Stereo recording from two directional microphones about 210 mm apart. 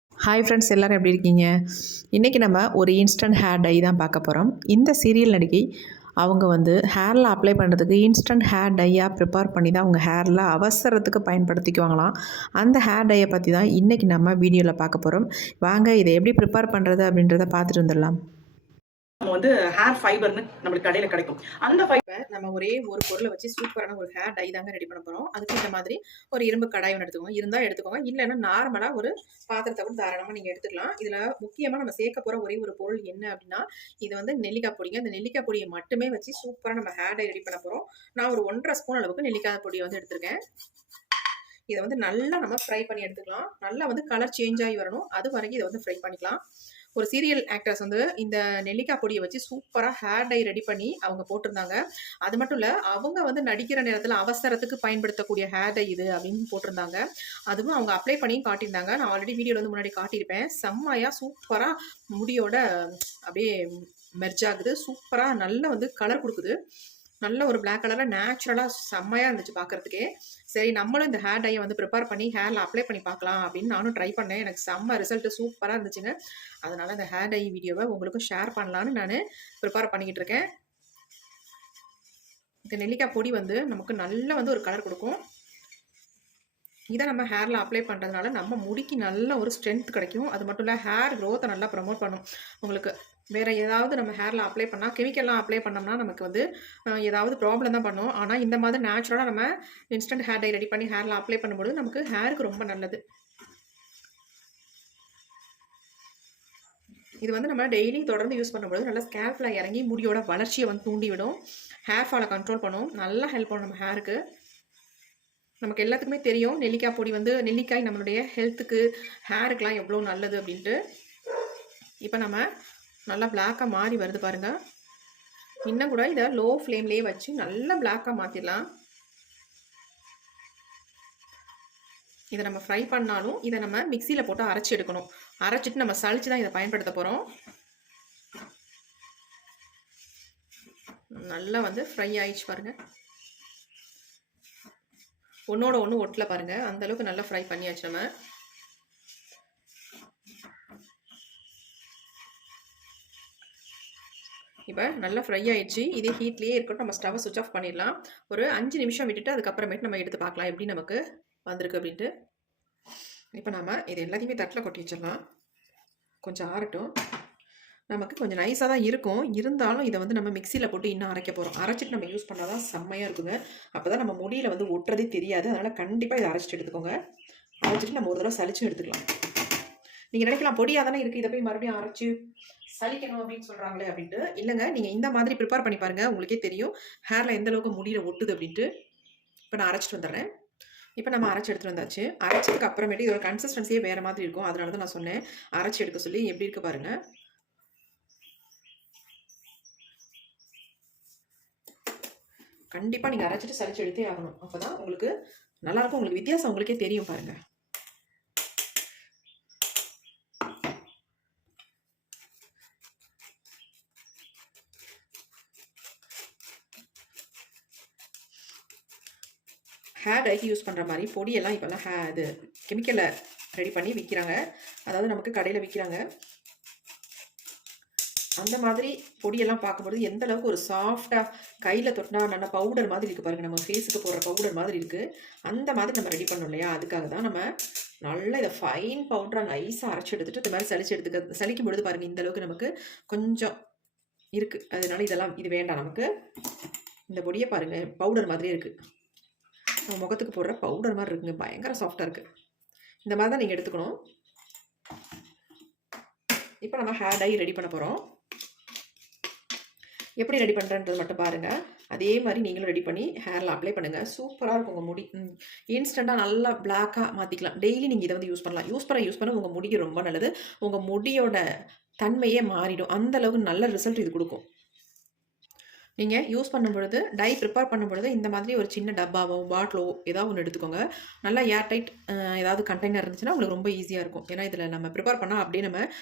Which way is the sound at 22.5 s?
45° right (ahead or behind).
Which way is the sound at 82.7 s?
50° right (ahead or behind).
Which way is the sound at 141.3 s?
50° right (ahead or behind).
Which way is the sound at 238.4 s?
35° right (ahead or behind).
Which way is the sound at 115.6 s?
50° right (ahead or behind).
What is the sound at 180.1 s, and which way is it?
Speech, 35° right (ahead or behind).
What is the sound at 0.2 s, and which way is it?
Speech, 25° right (ahead or behind).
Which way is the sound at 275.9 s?
45° right (ahead or behind).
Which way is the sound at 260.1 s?
35° right (ahead or behind).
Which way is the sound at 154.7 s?
50° right (ahead or behind).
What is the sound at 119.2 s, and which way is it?
Speech, 50° right (ahead or behind).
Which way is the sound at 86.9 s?
50° right (ahead or behind).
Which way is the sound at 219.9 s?
40° right (ahead or behind).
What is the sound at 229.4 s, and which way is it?
Speech, 35° right (ahead or behind).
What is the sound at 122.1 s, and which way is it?
Speech, 50° right (ahead or behind).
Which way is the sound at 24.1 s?
50° right (ahead or behind).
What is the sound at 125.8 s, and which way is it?
Speech, 50° right (ahead or behind).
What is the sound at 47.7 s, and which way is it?
Speech, 45° right (ahead or behind).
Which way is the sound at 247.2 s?
40° right (ahead or behind).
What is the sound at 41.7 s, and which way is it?
Speech, 55° right (ahead or behind).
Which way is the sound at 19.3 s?
10° right (ahead or behind).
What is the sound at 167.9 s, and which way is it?
Speech, 40° right (ahead or behind).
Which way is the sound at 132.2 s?
55° right (ahead or behind).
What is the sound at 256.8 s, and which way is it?
A woman's voice, 35° right (ahead or behind).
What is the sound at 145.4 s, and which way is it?
Speech, 50° right (ahead or behind).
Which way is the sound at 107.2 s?
50° right (ahead or behind).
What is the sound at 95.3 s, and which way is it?
Speech, 50° right (ahead or behind).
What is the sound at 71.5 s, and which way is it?
Speech, 50° right (ahead or behind).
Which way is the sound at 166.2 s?
45° right (ahead or behind).